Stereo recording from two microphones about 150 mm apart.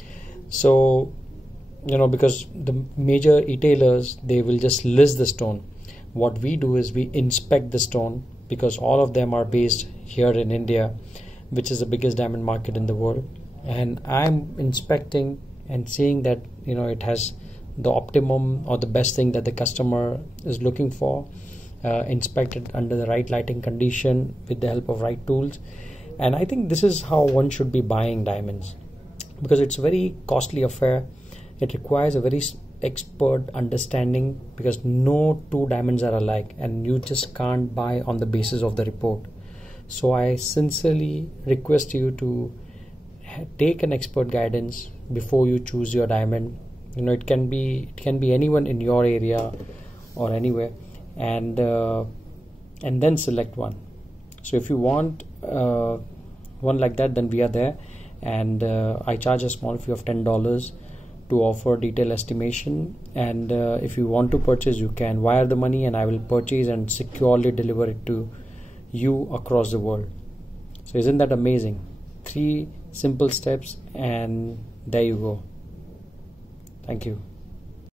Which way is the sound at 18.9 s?
55° left (ahead or behind).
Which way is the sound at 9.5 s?
55° left (ahead or behind).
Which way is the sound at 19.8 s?
10° left (ahead or behind).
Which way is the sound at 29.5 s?
50° left (ahead or behind).